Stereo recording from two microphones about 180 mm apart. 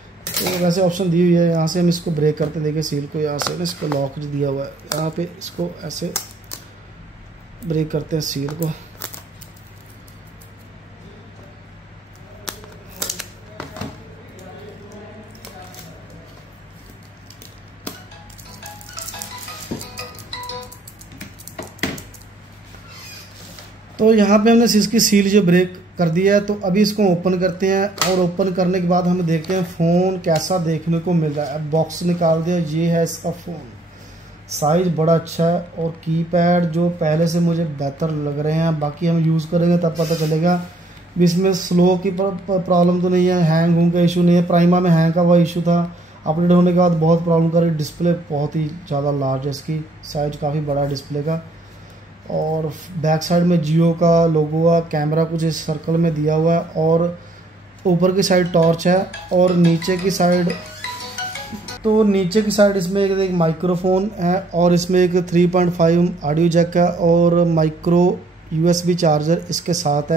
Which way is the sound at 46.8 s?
40° right (ahead or behind).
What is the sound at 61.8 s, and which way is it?
Speech, 30° right (ahead or behind).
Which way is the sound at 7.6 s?
45° right (ahead or behind).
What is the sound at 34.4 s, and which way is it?
A man's voice, 40° right (ahead or behind).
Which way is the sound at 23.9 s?
50° right (ahead or behind).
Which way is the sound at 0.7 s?
45° right (ahead or behind).